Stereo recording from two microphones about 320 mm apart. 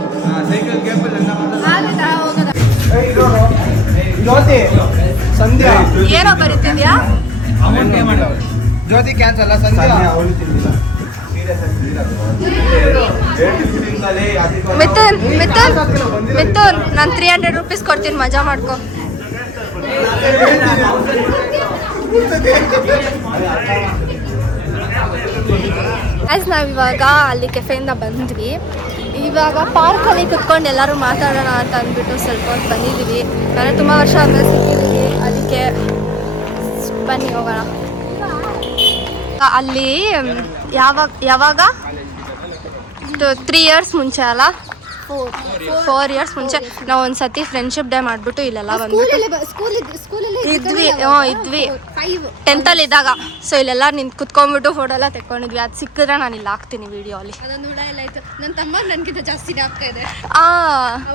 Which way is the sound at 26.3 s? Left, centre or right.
Centre.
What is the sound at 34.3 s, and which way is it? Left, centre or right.
Speech, centre.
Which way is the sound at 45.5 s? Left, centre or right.
Centre.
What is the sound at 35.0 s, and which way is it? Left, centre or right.
Vehicle, centre.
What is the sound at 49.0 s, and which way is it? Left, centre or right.
A woman's voice, centre.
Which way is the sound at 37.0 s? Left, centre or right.
Centre.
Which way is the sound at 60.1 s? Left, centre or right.
Centre.